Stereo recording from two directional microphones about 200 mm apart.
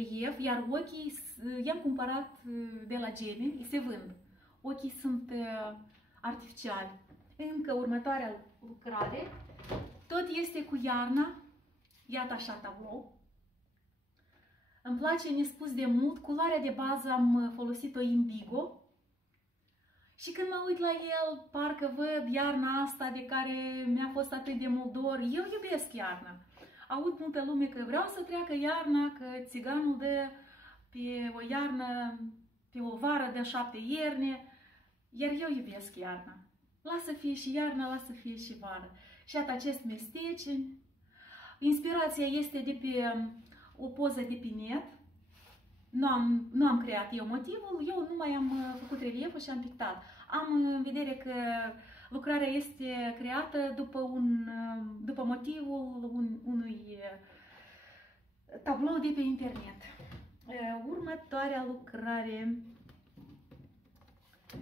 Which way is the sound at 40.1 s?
15° right (ahead or behind).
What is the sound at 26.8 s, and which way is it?
Speech, 15° right (ahead or behind).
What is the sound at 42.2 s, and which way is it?
Speech, 15° right (ahead or behind).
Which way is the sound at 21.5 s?
15° right (ahead or behind).